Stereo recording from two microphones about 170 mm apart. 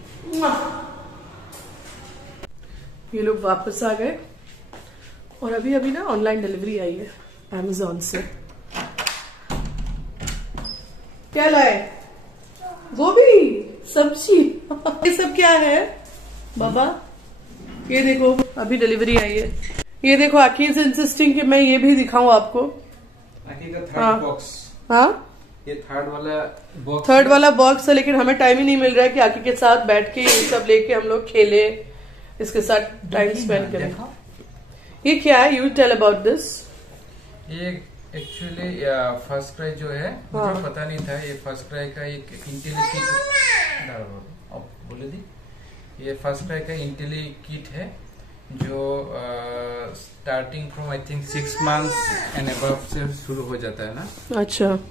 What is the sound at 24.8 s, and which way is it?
Speech, 20° right (ahead or behind).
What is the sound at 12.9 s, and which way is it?
A woman's voice, 25° left (ahead or behind).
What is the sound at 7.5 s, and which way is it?
Speech, 15° right (ahead or behind).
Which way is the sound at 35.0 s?
10° right (ahead or behind).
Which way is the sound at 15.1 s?
50° left (ahead or behind).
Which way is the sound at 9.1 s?
45° right (ahead or behind).